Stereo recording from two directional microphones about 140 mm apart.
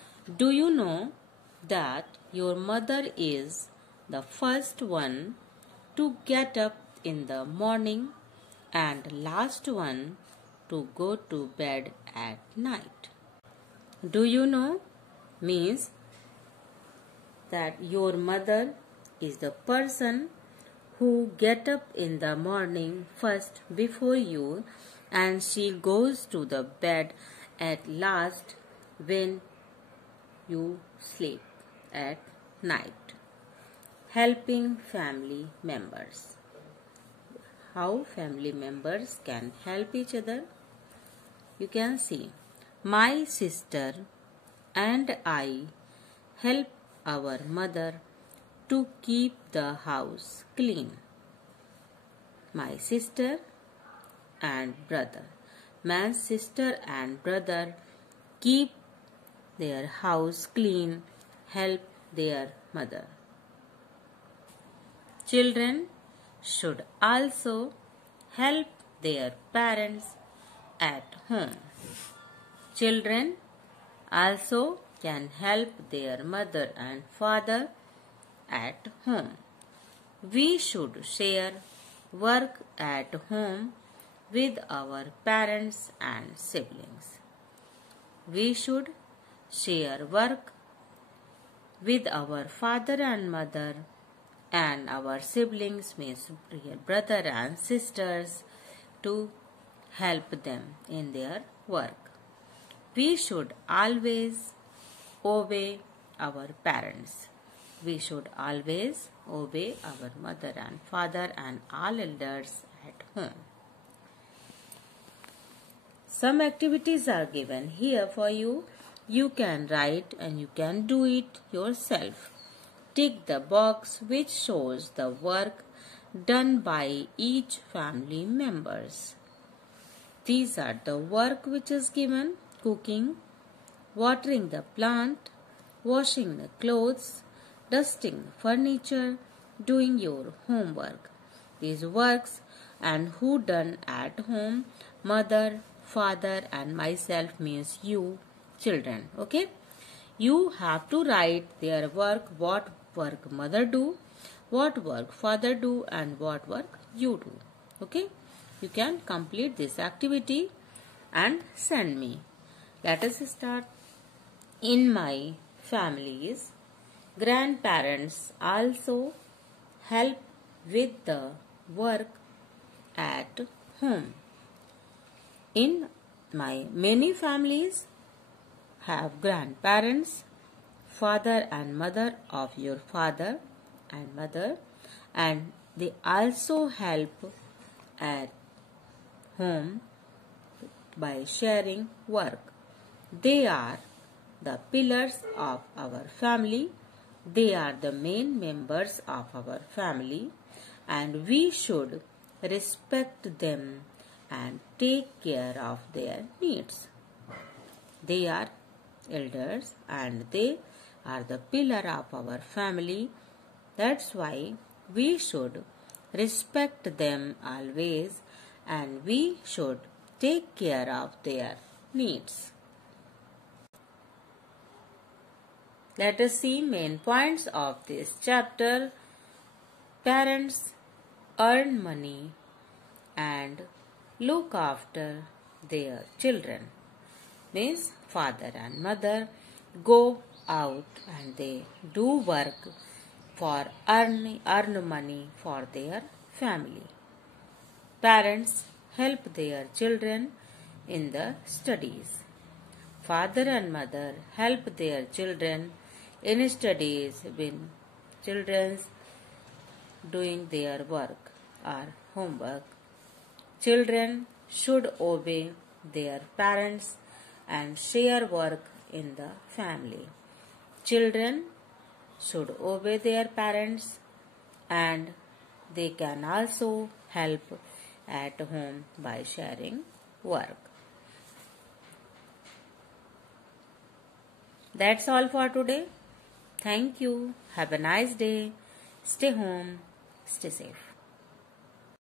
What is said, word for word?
Do you know that your mother is the first one to get up in the morning and last one to go to bed at night? Do you know means that your mother is the person who get up in the morning first before you, and she goes to the bed at last when you sleep at night. Helping family members. How family members can help each other? You can see, my sister and I help our mother to keep the house clean. My sister and brother. Man's sister and brother keep their house clean, help their mother. Children should also help their parents at home. Children also can help their mother and father at home. We should share work at home with our parents and siblings. We should share work with our father and mother and our siblings, means brother and sisters, to help them in their work. We should always obey our parents. We should always obey our mother and father and all elders at home. Some activities are given here for you. You can write and you can do it yourself. Tick the box which shows the work done by each family members. These are the work which is given: cooking, watering the plant, washing the clothes, dusting the furniture, doing your homework. These works and who done at home: mother, father and myself, means you children. Okay, you have to write their work, what work mother do, what work father do and what work you do. Okay, you can complete this activity and send me. Let us start. In my families, grandparents also help with the work at home. In my many families have grandparents, father and mother of your father and mother, and they also help at home by sharing work. They are the pillars of our family. They are the main members of our family, and we should respect them and take care of their needs. They are elders and they are the pillar of our family. That's why we should respect them always and we should take care of their needs. Let us see main points of this chapter. Parents earn money and look after their children. Means father and mother go out and they do work for earn, earn money for their family. Parents help their children in the studies. Father and mother help their children in studies when children doing their work or homework. Children should obey their parents and share work in the family. Children should obey their parents and they can also help at home by sharing work. That's all for today. Thank you. Have a nice day. Stay home. Stay safe.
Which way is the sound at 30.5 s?
10° left (ahead or behind).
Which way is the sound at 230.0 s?
10° right (ahead or behind).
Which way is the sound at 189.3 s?
10° left (ahead or behind).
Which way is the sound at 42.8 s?
Centre (ahead or behind).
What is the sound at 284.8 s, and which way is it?
Speech, 10° right (ahead or behind).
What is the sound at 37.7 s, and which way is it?
A woman's voice, 10° left (ahead or behind).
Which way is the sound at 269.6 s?
15° right (ahead or behind).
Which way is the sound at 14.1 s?
5° right (ahead or behind).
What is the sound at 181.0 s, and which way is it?
A woman's voice, 15° left (ahead or behind).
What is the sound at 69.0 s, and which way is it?
A woman's voice, centre (ahead or behind).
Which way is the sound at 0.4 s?
Centre (ahead or behind).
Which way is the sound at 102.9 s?
5° left (ahead or behind).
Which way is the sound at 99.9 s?
5° left (ahead or behind).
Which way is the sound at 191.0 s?
15° left (ahead or behind).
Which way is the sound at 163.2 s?
15° left (ahead or behind).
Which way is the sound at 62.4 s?
5° left (ahead or behind).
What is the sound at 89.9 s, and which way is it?
Speech, 5° left (ahead or behind).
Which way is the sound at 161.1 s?
15° left (ahead or behind).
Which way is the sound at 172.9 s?
10° left (ahead or behind).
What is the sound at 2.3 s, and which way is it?
Speech, 5° left (ahead or behind).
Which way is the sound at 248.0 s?
10° right (ahead or behind).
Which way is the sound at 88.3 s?
5° left (ahead or behind).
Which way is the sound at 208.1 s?
10° left (ahead or behind).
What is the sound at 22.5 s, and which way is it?
A woman's voice, 10° left (ahead or behind).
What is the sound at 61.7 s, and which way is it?
Speech, 30° right (ahead or behind).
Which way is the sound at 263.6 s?
10° right (ahead or behind).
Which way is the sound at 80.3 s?
Centre (ahead or behind).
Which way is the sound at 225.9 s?
15° right (ahead or behind).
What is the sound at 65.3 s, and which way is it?
A woman's voice, centre (ahead or behind).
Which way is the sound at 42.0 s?
40° right (ahead or behind).